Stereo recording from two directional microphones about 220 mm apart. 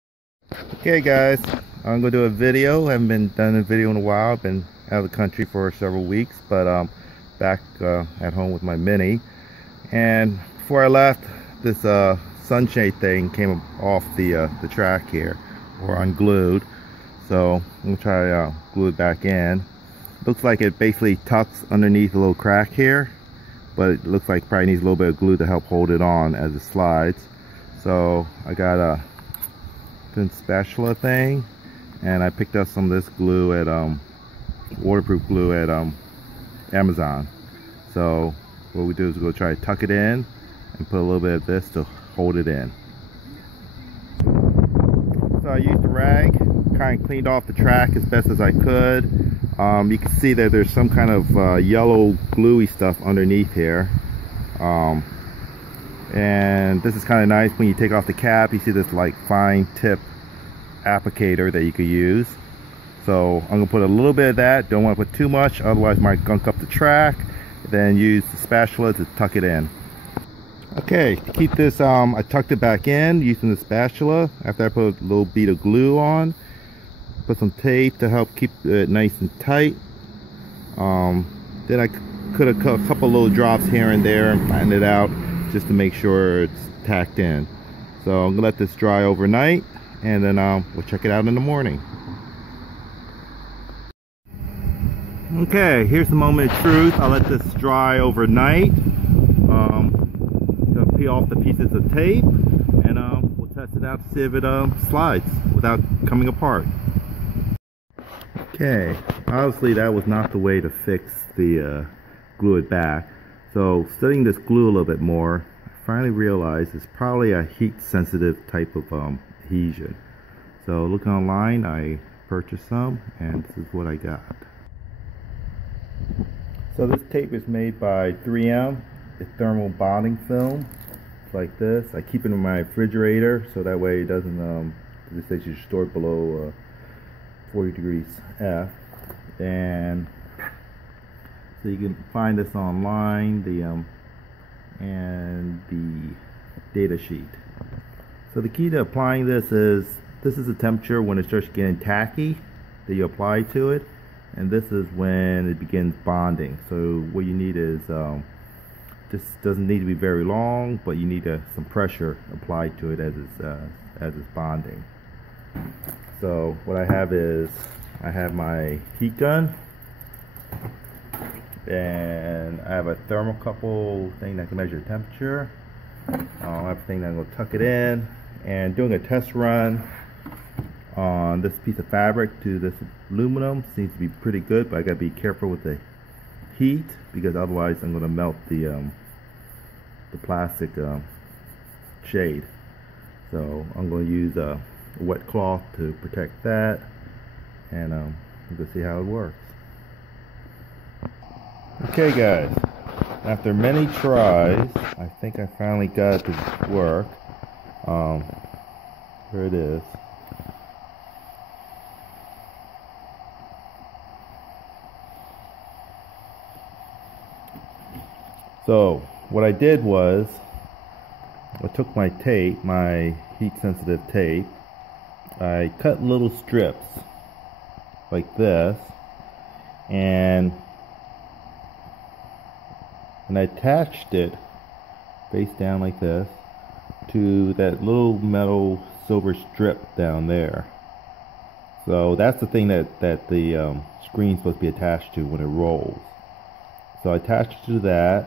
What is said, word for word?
Okay guys, I'm going to do a video. I haven't been done a video in a while. I've been out of the country for several weeks, but um, back uh, at home with my Mini. And before I left, this uh, sunshade thing came off the, uh, the track here, or unglued. So I'm going to try to uh, glue it back in. Looks like it basically tucks underneath a little crack here, but it looks like it probably needs a little bit of glue to help hold it on as it slides. So I got a thin spatula thing, and I picked up some of this glue at um, waterproof glue at um, Amazon. So what we do is we'll try to tuck it in and put a little bit of this to hold it in. So I used the rag, kind of cleaned off the track as best as I could. Um, you can see that there's some kind of uh, yellow gluey stuff underneath here. Um, and this is kind of nice. When you take off the cap, you see this like fine tip applicator that you could use. So I'm gonna put a little bit of that. Don't want to put too much, otherwise it might gunk up the track. Then use the spatula to tuck it in. Okay, to keep this, um, I tucked it back in using the spatula. After I put a little bead of glue on, put some tape to help keep it nice and tight. Um, then I could have cut a couple little drops here and there and flatten it out just to make sure it's tacked in. So I'm gonna let this dry overnight, and then um, we'll check it out in the morning. Okay, here's the moment of truth. I'll let this dry overnight. Um, gonna peel off the pieces of tape, and um, we'll test it out to see if it um, slides without coming apart. Okay, obviously that was not the way to fix the uh, glue it back. So studying this glue a little bit more, I finally realized it's probably a heat sensitive type of um, adhesion. So looking online, I purchased some, and this is what I got. So this tape is made by three M. It's thermal bonding film. It's like this. I keep it in my refrigerator so that way it doesn't, um, this says you should store it below uh, forty degrees F. And so you can find this online, the um, and the data sheet. So the key to applying this is, this is the temperature when it starts getting tacky that you apply to it, and this is when it begins bonding. So what you need is, um, this doesn't need to be very long, but you need a, some pressure applied to it as it's, uh, as it's bonding. So what I have is, I have my heat gun, and I have a thermocouple thing that can measure temperature. Um, I have a thing that I'm going to tuck it in, and doing a test run on this piece of fabric to this aluminum seems to be pretty good, but I got to be careful with the heat because otherwise I'm going to melt the um, the plastic um, shade. So I'm going to use a wet cloth to protect that, and um, we'll see how it works. Okay guys, after many tries, I think I finally got it to work. Um, here it is. So what I did was, I took my tape, my heat sensitive tape, I cut little strips like this, and and I attached it face down like this to that little metal silver strip down there. So that's the thing that, that the um, screen's supposed to be attached to when it rolls. So I attached it to that,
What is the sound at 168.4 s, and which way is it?
Speech, 15° right (ahead or behind).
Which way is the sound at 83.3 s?
5° right (ahead or behind).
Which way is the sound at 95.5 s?
Centre (ahead or behind).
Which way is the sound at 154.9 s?
5° right (ahead or behind).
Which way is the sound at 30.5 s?
5° right (ahead or behind).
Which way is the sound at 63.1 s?
15° right (ahead or behind).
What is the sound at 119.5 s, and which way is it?
Speech, 30° right (ahead or behind).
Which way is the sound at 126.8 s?
Centre (ahead or behind).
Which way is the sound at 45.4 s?
Centre (ahead or behind).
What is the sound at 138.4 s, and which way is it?
Speech, centre (ahead or behind).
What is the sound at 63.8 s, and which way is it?
Speech, 35° right (ahead or behind).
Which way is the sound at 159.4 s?
5° right (ahead or behind).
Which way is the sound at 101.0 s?
5° right (ahead or behind).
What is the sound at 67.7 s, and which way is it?
Speech, centre (ahead or behind).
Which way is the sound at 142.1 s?
Centre (ahead or behind).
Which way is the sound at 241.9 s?
5° right (ahead or behind).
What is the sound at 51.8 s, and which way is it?
Speech, 35° right (ahead or behind).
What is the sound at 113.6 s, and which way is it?
Speech, centre (ahead or behind).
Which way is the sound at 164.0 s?
10° right (ahead or behind).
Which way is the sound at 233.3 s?
5° right (ahead or behind).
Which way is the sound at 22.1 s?
20° right (ahead or behind).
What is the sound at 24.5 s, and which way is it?
Speech, 5° right (ahead or behind).